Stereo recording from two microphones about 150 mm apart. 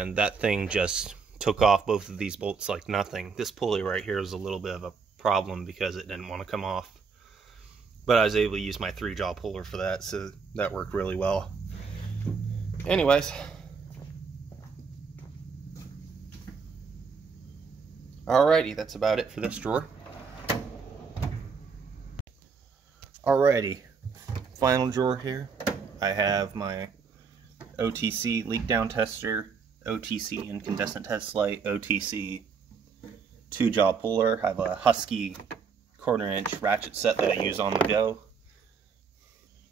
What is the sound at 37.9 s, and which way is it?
Speech, 20° right (ahead or behind).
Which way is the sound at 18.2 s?
5° left (ahead or behind).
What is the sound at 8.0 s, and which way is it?
Speech, centre (ahead or behind).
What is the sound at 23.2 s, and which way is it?
Speech, 15° right (ahead or behind).